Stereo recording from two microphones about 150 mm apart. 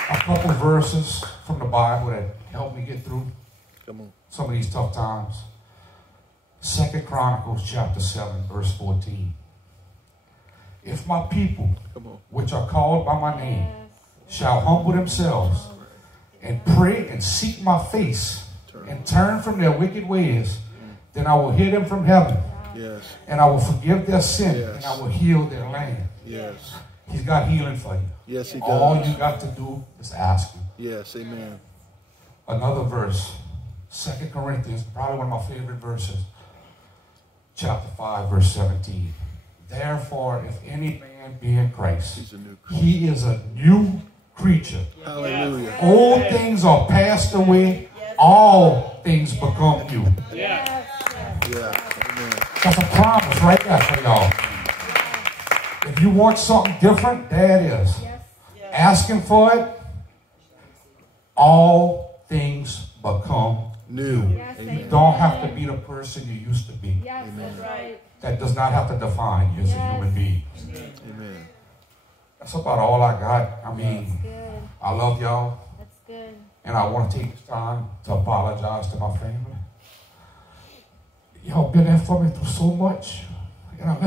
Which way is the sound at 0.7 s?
15° left (ahead or behind).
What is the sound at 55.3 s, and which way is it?
Applause, 40° left (ahead or behind).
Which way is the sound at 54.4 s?
40° left (ahead or behind).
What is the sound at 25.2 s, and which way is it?
Speech, 15° left (ahead or behind).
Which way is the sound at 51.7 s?
45° left (ahead or behind).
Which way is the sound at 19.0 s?
15° left (ahead or behind).